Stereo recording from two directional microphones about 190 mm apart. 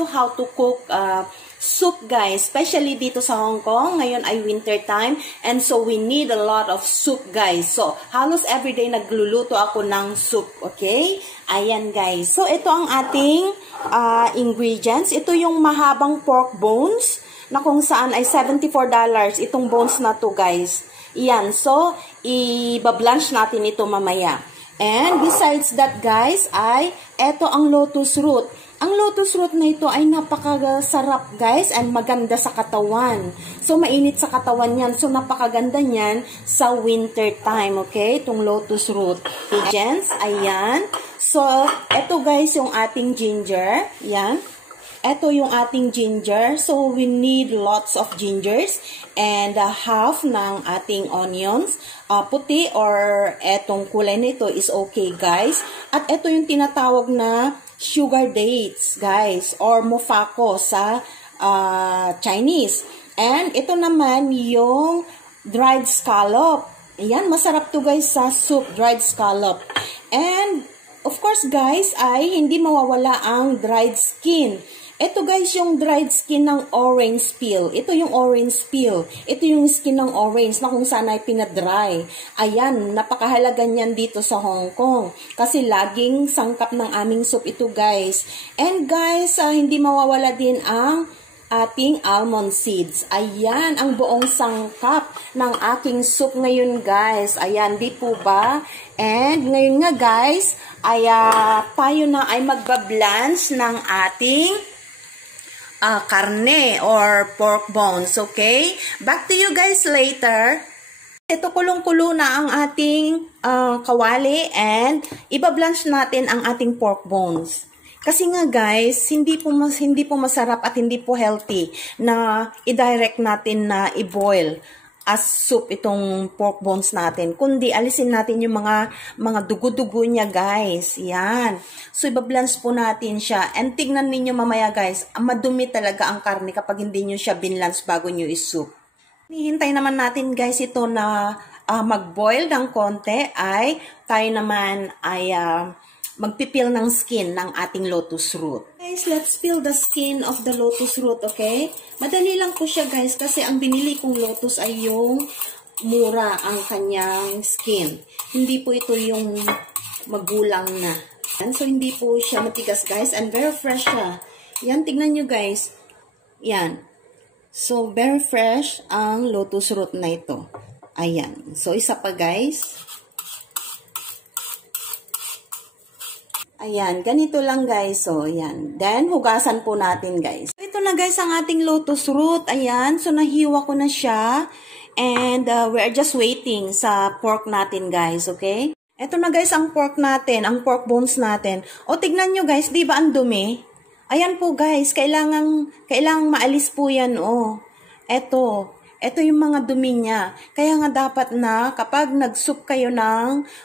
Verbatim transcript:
How to cook uh, soup, guys, especially dito sa Hong Kong. Ngayon ay winter time, and so we need a lot of soup, guys. So halos everyday nagluluto ako ng soup, okay? Ayan, guys. So ito ang ating uh, ingredients. Ito yung mahabang pork bones na kung saan ay seventy-four dollars itong bones na to, guys. Iyan, so i-blanch natin ito mamaya. And besides that, guys, ay ito ang lotus root. Ang lotus root na ito ay napakasarap, guys, and maganda sa katawan. So, mainit sa katawan yan. So, napakaganda niyan sa winter time, okay? Itong lotus root. Ingredients, ayan. So, ito, guys, yung ating ginger. Yan. Ito yung ating ginger. So, we need lots of gingers. And uh, half ng ating onions. Uh, puti or etong kulay nito is okay, guys. At ito yung tinatawag na sugar dates, guys, or mofako sa uh, Chinese. And ito naman yung dried scallop. Ayan, masarap to, guys, sa soup, dried scallop. And of course, guys, ay hindi mawawala ang dried skin. Ito, guys, yung dried skin ng orange peel. Ito yung orange peel. Ito yung skin ng orange na kung saan ay pinadry. Ayan, napakahalaga niyan dito sa Hong Kong. Kasi laging sangkap ng aming soup ito, guys. And, guys, uh, hindi mawawala din ang ating almond seeds. Ayan, ang buong sangkap ng aking soup ngayon, guys. Ayan, di po ba? And, ngayon nga, guys, ay uh, tayo na ay magbablanch ng ating Uh, karne or pork bones, okay? Back to you guys later. Ito kulong-kulo na ang ating uh, kawali and ibablanch natin ang ating pork bones. Kasi nga, guys, hindi po, mas, hindi po masarap at hindi po healthy na i-direct natin na i-boil as soup itong pork bones natin. Kundi alisin natin yung mga mga dugo-dugo niya, guys. Yan. So, ibablanch po natin siya. And tignan ninyo mamaya, guys, madumi talaga ang karne kapag hindi nyo siya binlance bago nyo i-soup. Hihintay naman natin, guys, ito na uh, mag-boil ng konti ay tayo naman ay uh, magpipil ng skin ng ating lotus root. Guys, let's peel the skin of the lotus root, okay? Madali lang po siya, guys, kasi ang binili kong lotus ay yung mura ang kanyang skin. Hindi po ito yung magulang na. So, hindi po siya matigas, guys, and very fresh siya. Yan, tignan nyo, guys. Yan. So, very fresh ang lotus root na ito. Ayan. So, isa pa, guys. Ayan, ganito lang, guys. So, ayan. Then, hugasan po natin, guys. So, ito na, guys, ang ating lotus root. Ayan. So, nahiwa ko na siya. And, uh, we're just waiting sa pork natin, guys. Okay? Ito na, guys, ang pork natin. Ang pork bones natin. O, tignan nyo, guys. Di ba ang dumi? Ayan po, guys. Kailangan, kailangan maalis po yan, o. Ito. Ito yung mga dumi niya. Kaya nga dapat na kapag nag-soup kayo ng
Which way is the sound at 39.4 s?
10° right (ahead or behind).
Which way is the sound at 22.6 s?
5° right (ahead or behind).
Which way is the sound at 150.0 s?
35° right (ahead or behind).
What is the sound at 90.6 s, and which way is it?
A woman's voice, 30° right (ahead or behind).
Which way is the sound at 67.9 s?
30° right (ahead or behind).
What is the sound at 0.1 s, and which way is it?
A woman's voice, 5° right (ahead or behind).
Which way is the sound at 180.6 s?
Centre (ahead or behind).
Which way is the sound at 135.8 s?
Centre (ahead or behind).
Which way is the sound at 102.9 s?
10° right (ahead or behind).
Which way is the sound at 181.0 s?
Centre (ahead or behind).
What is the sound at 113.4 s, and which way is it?
Speech, centre (ahead or behind).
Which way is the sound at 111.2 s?
5° left (ahead or behind).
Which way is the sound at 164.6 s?
40° right (ahead or behind).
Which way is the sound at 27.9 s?
15° right (ahead or behind).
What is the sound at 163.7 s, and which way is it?
Dishes, 45° right (ahead or behind).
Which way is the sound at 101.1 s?
5° right (ahead or behind).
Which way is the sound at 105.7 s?
20° right (ahead or behind).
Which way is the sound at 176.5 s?
20° right (ahead or behind).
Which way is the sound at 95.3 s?
10° right (ahead or behind).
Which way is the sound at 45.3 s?
30° right (ahead or behind).